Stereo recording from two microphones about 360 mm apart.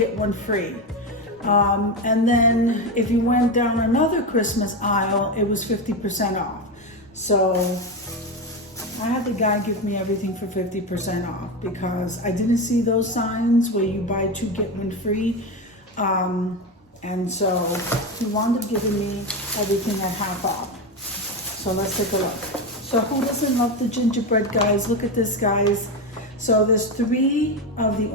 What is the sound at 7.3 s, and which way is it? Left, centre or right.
Speech, centre.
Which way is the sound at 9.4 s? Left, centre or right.
Centre.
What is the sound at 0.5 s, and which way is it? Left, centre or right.
Music, left.